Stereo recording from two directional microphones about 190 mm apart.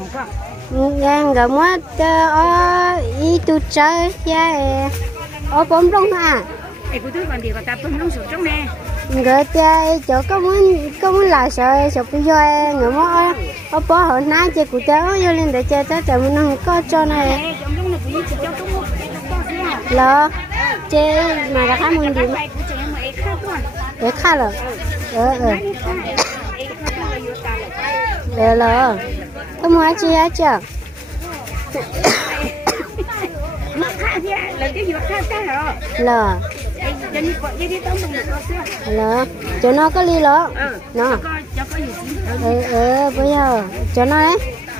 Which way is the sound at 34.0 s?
5° right (ahead or behind).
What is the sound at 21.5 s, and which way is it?
Speech, 15° right (ahead or behind).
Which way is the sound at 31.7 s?
5° right (ahead or behind).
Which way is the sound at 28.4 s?
15° right (ahead or behind).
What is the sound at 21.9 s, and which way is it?
Speech, 5° right (ahead or behind).